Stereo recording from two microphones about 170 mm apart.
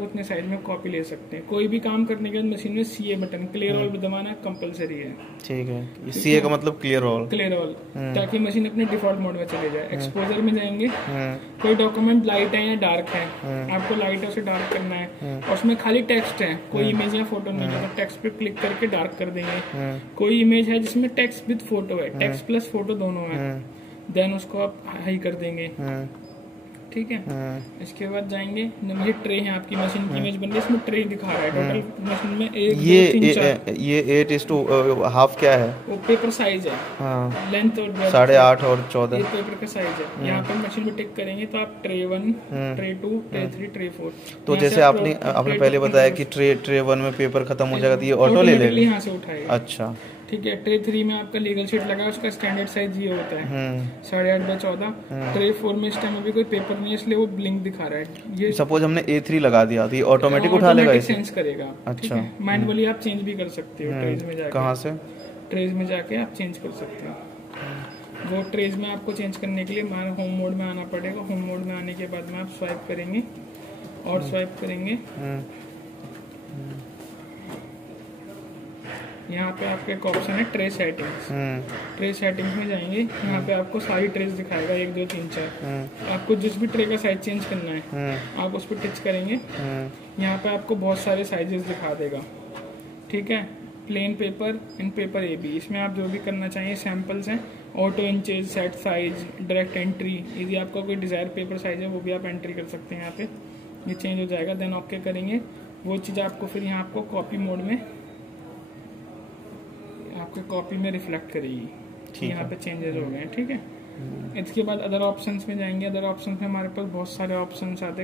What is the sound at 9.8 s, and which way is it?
Speech, 75° left (ahead or behind).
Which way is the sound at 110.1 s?
75° left (ahead or behind).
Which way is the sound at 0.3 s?
75° left (ahead or behind).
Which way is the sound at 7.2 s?
80° left.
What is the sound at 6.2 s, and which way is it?
A man's voice, centre (ahead or behind).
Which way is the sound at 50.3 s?
80° left.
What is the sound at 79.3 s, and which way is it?
Speech, 70° left (ahead or behind).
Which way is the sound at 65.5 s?
75° left (ahead or behind).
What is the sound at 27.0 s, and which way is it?
Speech, 75° left (ahead or behind).